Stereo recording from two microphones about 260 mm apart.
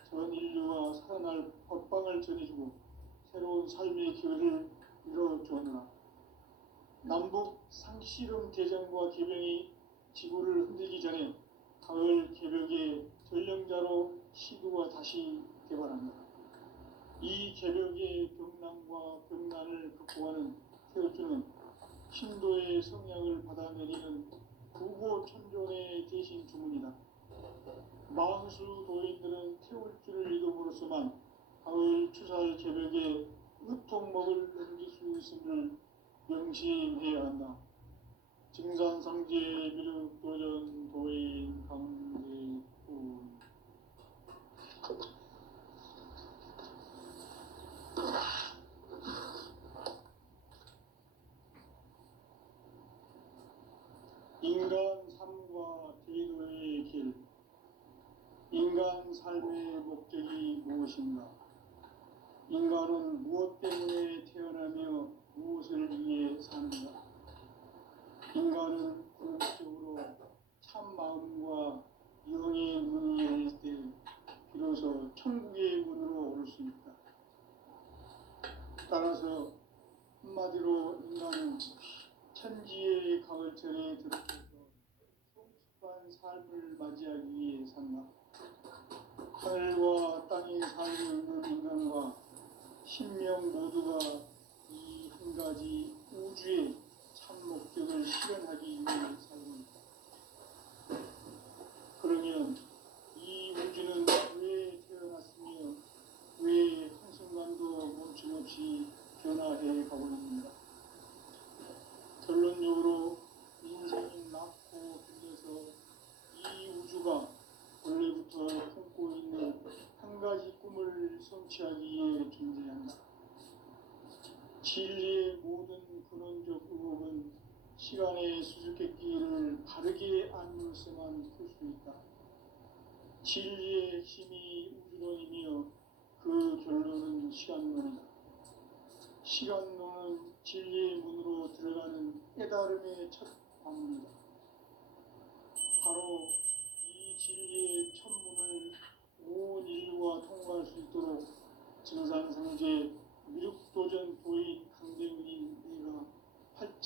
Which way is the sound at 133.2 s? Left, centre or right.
Right.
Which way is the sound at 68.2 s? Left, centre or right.
Right.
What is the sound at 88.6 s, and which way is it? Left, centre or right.
Music, right.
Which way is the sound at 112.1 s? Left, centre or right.
Right.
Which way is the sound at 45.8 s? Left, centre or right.
Right.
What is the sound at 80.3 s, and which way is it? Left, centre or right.
Cutlery, right.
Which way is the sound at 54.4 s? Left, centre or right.
Right.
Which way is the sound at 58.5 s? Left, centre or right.
Right.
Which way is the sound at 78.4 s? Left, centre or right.
Right.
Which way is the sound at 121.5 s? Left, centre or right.
Right.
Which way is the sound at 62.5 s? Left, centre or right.
Right.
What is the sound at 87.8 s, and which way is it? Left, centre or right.
Cutlery, right.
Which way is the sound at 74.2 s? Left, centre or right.
Right.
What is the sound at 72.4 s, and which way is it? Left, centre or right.
Cutlery, right.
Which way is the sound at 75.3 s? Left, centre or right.
Right.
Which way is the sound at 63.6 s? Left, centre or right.
Right.